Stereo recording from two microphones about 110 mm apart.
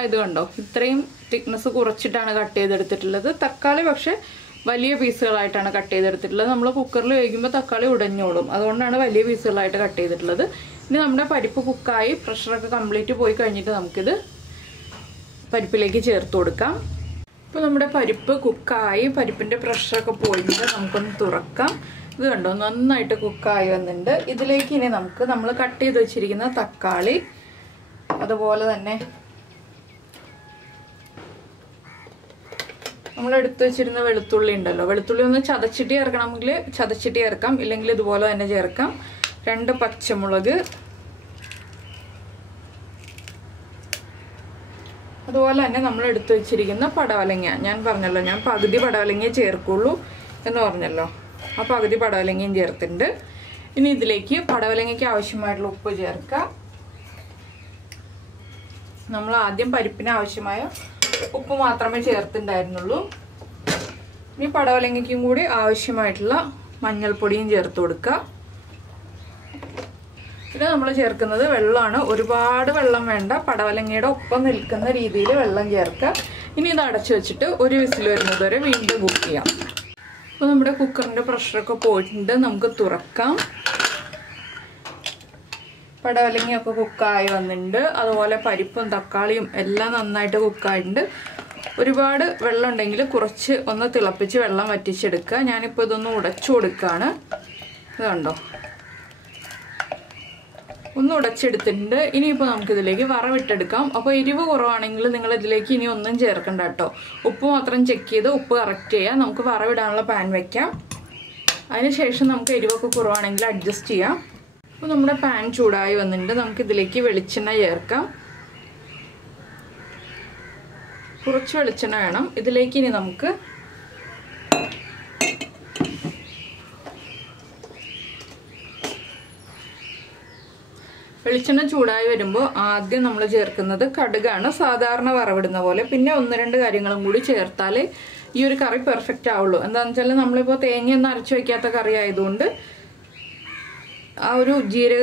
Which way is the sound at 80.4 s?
35° right (ahead or behind).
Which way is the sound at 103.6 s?
35° right (ahead or behind).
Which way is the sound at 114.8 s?
40° right (ahead or behind).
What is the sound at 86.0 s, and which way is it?
Speech, 25° right (ahead or behind).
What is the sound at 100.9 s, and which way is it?
A woman's voice, 30° right (ahead or behind).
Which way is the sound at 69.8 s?
5° right (ahead or behind).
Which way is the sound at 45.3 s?
25° right (ahead or behind).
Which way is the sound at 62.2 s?
15° right (ahead or behind).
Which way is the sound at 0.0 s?
40° right (ahead or behind).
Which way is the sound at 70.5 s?
30° right (ahead or behind).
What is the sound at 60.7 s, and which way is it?
Dishes, 5° right (ahead or behind).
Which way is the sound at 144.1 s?
35° right (ahead or behind).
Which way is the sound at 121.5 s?
35° right (ahead or behind).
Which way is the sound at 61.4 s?
20° right (ahead or behind).